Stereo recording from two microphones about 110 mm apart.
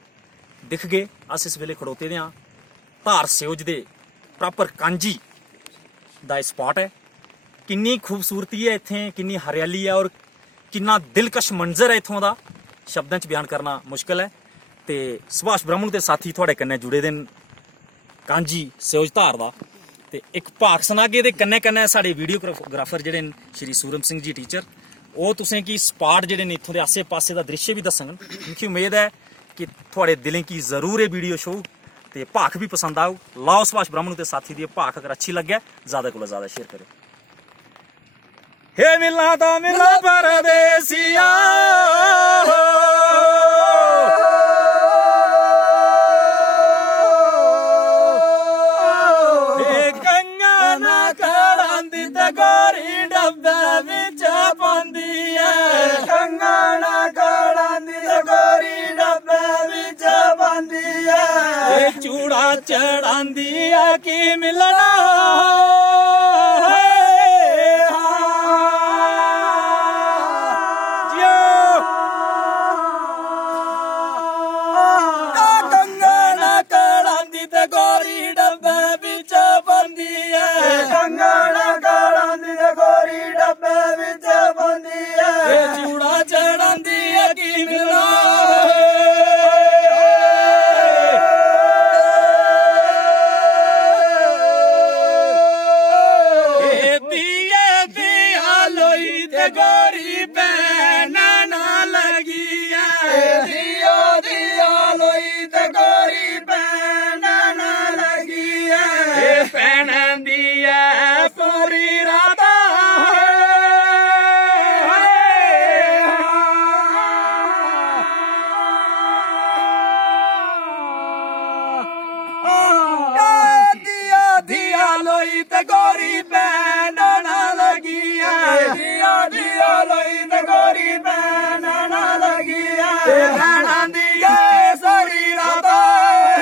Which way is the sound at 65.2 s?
70° left (ahead or behind).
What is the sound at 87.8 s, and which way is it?
Music, 40° left (ahead or behind).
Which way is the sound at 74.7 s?
15° left (ahead or behind).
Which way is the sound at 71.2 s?
5° left (ahead or behind).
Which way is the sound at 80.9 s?
15° left (ahead or behind).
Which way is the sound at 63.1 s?
30° left (ahead or behind).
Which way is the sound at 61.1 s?
15° left (ahead or behind).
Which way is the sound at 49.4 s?
20° left (ahead or behind).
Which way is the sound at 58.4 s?
15° left (ahead or behind).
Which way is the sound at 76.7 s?
35° left (ahead or behind).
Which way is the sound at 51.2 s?
30° left (ahead or behind).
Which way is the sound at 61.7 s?
30° left (ahead or behind).